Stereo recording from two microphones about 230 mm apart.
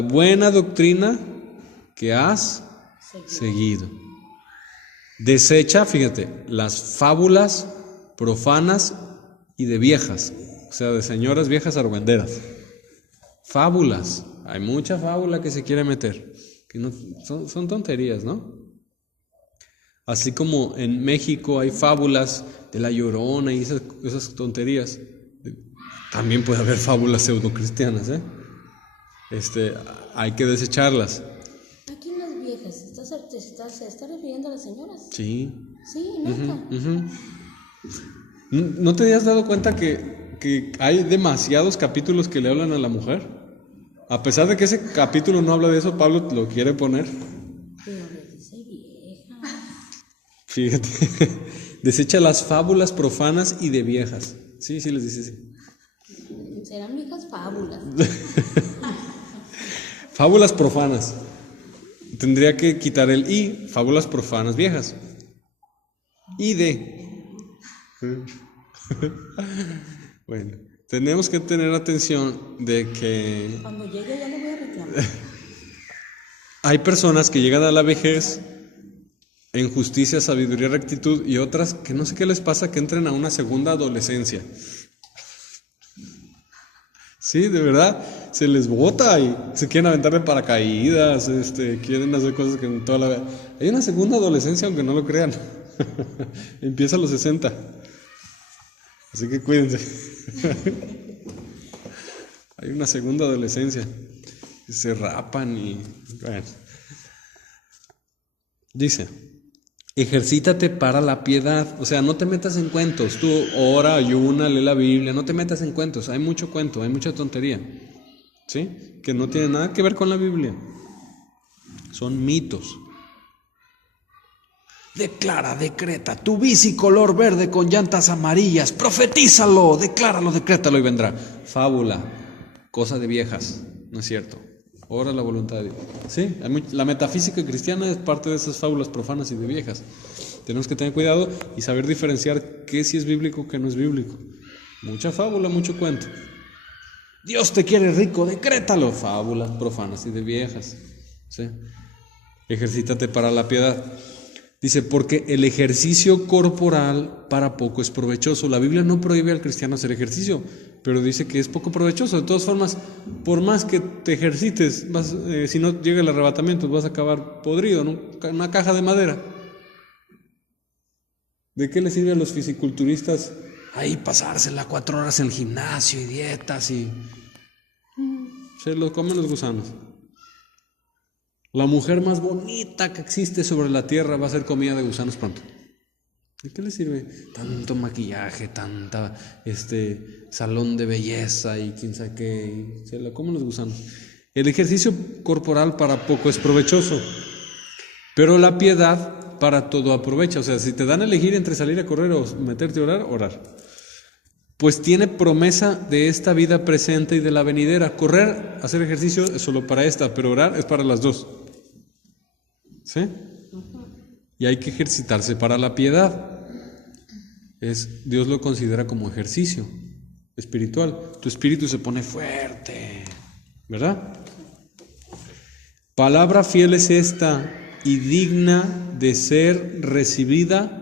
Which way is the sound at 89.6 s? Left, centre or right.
Left.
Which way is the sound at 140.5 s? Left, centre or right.
Left.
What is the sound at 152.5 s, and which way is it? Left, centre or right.
A man's voice, left.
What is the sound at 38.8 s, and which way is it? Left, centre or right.
A man's voice, left.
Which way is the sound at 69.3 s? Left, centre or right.
Left.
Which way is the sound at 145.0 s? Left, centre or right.
Left.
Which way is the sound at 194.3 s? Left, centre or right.
Left.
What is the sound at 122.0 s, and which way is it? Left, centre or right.
Speech, left.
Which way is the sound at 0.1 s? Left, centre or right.
Left.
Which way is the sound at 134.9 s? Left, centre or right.
Left.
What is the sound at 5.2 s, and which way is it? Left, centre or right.
A man's voice, left.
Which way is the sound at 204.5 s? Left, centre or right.
Left.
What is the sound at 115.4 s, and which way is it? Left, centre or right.
A man's voice, left.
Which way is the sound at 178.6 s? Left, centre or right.
Left.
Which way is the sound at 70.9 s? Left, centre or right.
Left.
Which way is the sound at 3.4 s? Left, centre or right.
Left.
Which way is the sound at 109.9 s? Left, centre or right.
Left.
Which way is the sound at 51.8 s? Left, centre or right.
Left.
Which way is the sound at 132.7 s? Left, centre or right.
Left.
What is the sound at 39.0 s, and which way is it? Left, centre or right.
A man's voice, left.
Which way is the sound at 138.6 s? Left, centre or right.
Left.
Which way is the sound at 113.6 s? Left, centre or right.
Left.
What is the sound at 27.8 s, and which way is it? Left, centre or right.
Speech, left.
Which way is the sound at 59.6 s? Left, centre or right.
Left.